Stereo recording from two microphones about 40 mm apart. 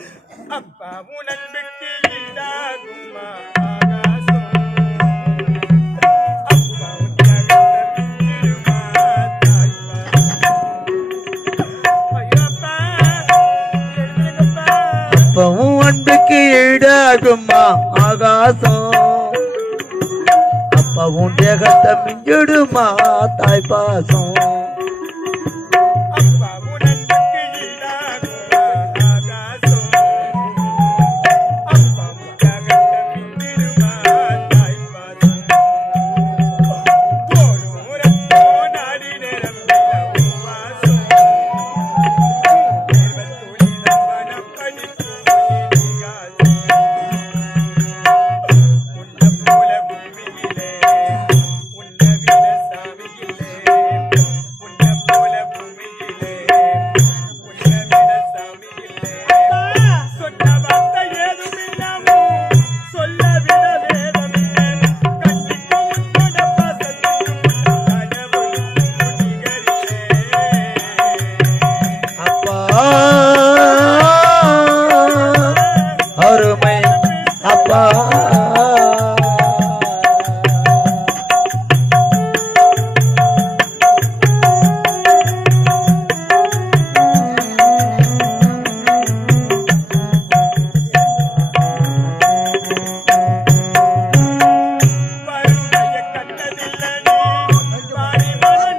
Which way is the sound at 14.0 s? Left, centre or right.
Left.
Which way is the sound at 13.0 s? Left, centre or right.
Centre.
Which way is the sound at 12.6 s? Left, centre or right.
Left.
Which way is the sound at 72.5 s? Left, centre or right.
Centre.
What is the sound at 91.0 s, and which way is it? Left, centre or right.
Music, right.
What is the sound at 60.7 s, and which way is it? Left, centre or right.
Music, left.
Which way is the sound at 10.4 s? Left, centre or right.
Centre.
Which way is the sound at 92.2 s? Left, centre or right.
Centre.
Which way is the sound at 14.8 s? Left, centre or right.
Left.